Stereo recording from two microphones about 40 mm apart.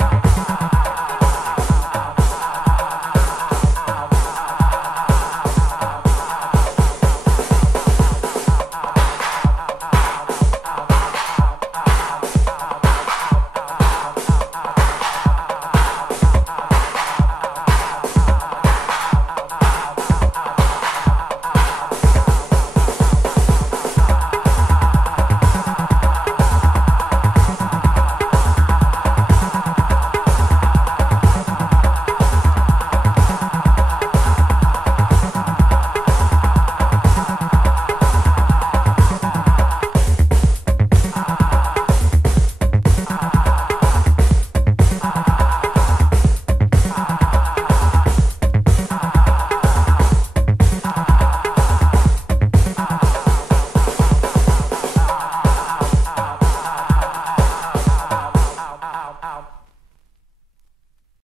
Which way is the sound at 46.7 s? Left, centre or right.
Centre.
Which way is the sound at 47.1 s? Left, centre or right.
Left.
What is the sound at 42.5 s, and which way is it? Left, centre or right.
Music, left.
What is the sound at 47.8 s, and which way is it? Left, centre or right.
Music, centre.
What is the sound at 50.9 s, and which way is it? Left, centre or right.
Music, left.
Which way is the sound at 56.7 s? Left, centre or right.
Left.